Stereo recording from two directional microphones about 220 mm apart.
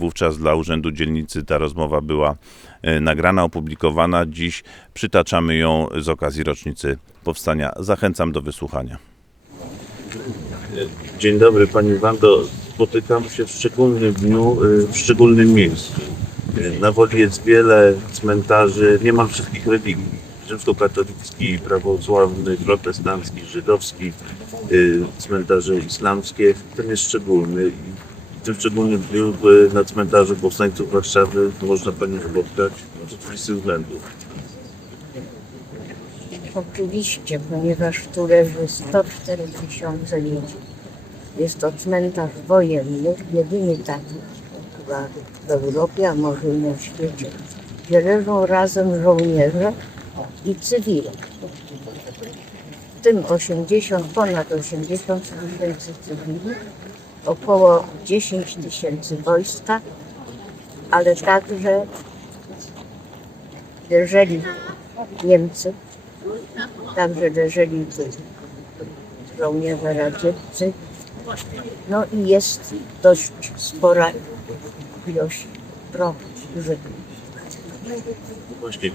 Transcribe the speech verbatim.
Wówczas dla Urzędu Dzielnicy ta rozmowa była nagrana, opublikowana. Dziś przytaczamy ją z okazji rocznicy powstania. Zachęcam do wysłuchania. Dzień dobry Pani Wando. Spotykamy się w szczególnym dniu, w szczególnym miejscu. Na Woli jest wiele cmentarzy niemal wszystkich religii. Rzymskokatolicki, prawosławny, protestancki, żydowski, cmentarze islamskie. Ten jest szczególny. W tym szczególnym dniu na cmentarzu powstańców Warszawy można Panią spotkać z oczywistych względów. Oczywiście, ponieważ tu leży sto cztery tysiące ludzi. Jest to cmentarz wojenny, jedyny taki chyba w Europie, a może i na świecie, gdzie leżą razem żołnierze i cywile. W tym osiemdziesiąt, ponad osiemdziesiąt tysięcy cywili, około dziesięć tysięcy wojska, ale także leżeli Niemcy, także leżeli żołnierze radzieccy. No i jest dość spora ilość Żydów. Właśnie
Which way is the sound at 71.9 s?
5° left (ahead or behind).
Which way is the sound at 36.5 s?
10° left (ahead or behind).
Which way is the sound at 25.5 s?
Centre (ahead or behind).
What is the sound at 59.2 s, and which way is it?
Speech, 5° left (ahead or behind).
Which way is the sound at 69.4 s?
5° left (ahead or behind).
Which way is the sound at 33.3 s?
Centre (ahead or behind).